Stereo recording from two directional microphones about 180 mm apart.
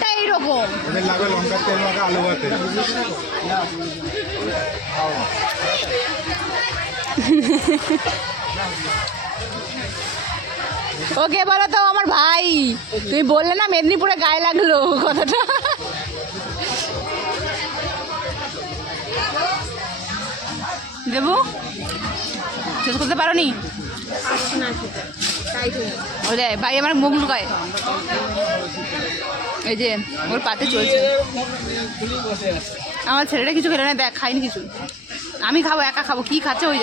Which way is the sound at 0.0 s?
50° left (ahead or behind).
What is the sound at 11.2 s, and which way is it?
A man's voice, 25° right (ahead or behind).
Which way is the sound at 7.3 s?
15° right (ahead or behind).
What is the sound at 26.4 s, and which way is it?
Speech, 5° right (ahead or behind).